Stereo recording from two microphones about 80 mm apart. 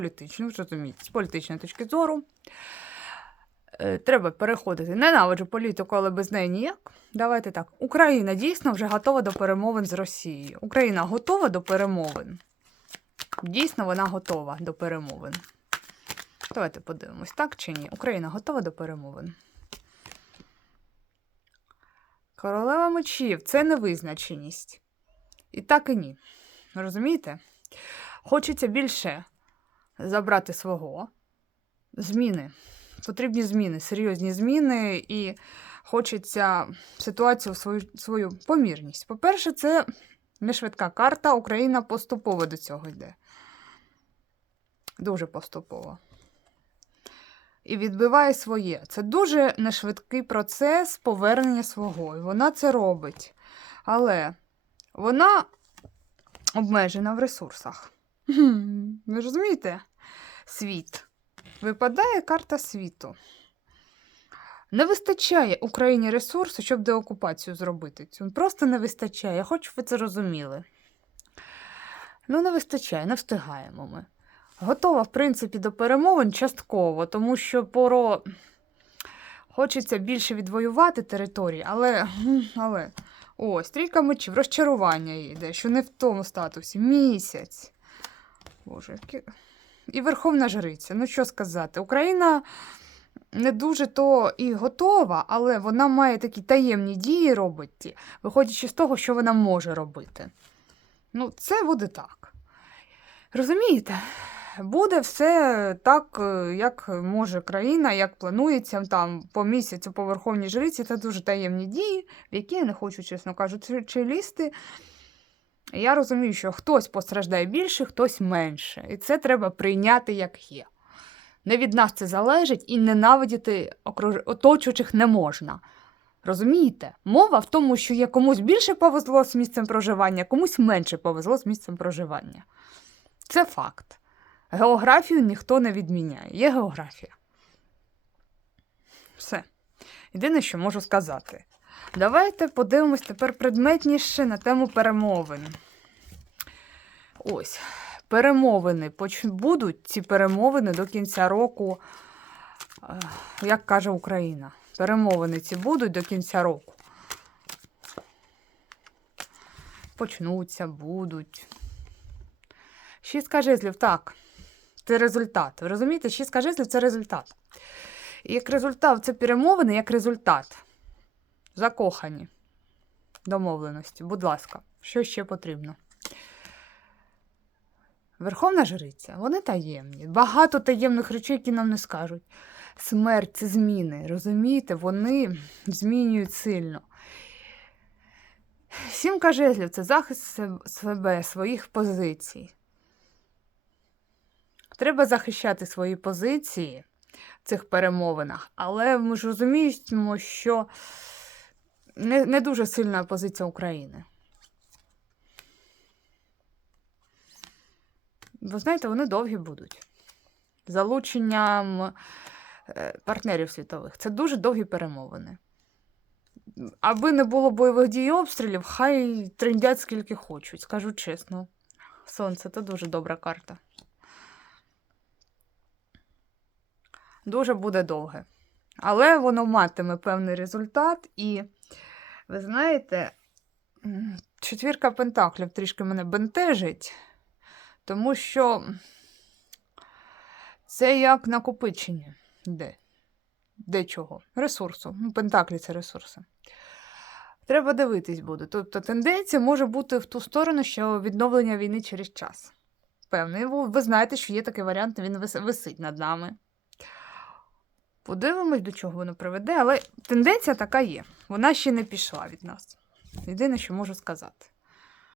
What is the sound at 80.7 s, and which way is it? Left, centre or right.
Speech, right.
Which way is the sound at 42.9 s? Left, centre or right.
Right.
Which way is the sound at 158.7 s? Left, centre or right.
Centre.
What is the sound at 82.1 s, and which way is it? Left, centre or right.
Speech, right.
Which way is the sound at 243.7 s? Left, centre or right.
Right.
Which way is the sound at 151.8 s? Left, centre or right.
Right.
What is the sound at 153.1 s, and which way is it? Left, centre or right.
Speech, right.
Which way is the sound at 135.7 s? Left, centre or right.
Right.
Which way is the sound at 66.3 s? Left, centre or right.
Right.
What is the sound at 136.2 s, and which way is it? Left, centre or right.
Speech, centre.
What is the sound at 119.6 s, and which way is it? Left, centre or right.
Speech, right.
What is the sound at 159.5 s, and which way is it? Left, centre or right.
A woman's voice, centre.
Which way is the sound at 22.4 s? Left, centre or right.
Centre.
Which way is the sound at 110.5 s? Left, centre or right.
Right.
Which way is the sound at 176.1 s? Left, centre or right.
Right.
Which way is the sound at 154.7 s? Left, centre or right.
Right.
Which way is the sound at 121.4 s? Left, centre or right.
Right.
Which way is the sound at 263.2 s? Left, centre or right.
Right.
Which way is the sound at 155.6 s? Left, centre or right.
Centre.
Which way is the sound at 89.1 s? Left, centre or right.
Right.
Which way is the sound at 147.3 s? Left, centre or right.
Centre.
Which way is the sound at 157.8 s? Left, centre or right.
Right.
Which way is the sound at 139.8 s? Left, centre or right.
Centre.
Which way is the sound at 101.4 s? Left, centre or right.
Right.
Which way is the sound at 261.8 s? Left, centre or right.
Right.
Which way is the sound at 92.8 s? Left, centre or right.
Right.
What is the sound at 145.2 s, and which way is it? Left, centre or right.
Speech, centre.